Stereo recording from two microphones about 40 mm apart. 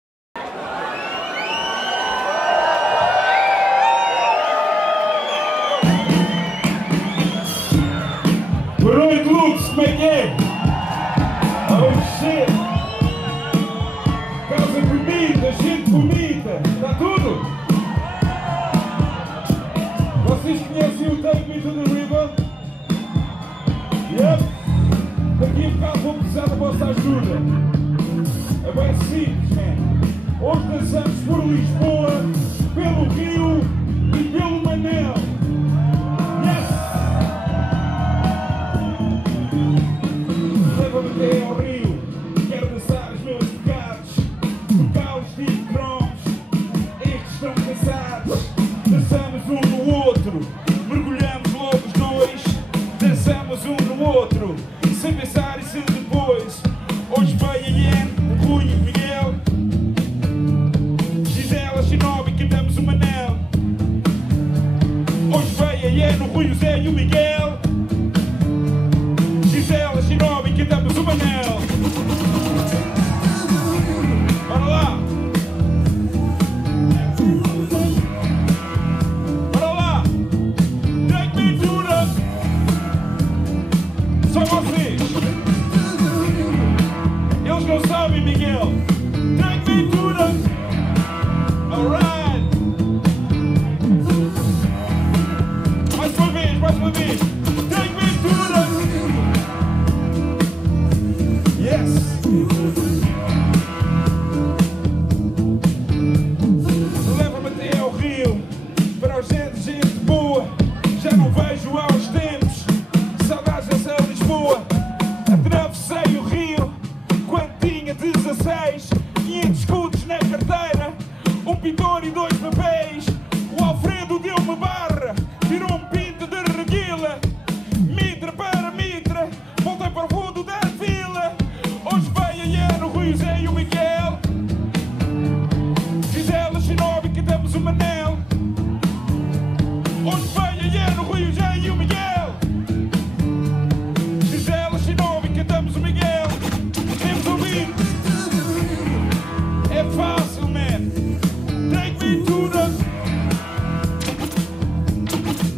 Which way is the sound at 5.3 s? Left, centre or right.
Centre.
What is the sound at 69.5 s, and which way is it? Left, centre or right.
Music, centre.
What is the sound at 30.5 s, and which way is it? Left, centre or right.
Music, right.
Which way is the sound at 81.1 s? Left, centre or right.
Centre.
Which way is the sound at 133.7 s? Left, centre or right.
Centre.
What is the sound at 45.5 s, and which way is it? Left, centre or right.
Music, right.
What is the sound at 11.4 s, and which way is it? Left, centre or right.
Music, right.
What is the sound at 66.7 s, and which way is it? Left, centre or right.
Music, centre.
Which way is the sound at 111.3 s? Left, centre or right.
Centre.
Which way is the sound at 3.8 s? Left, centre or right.
Centre.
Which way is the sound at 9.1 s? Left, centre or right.
Right.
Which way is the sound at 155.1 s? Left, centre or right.
Centre.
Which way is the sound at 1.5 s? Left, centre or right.
Right.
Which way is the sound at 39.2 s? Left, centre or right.
Right.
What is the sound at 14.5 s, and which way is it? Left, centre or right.
Music, right.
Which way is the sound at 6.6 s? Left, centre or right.
Right.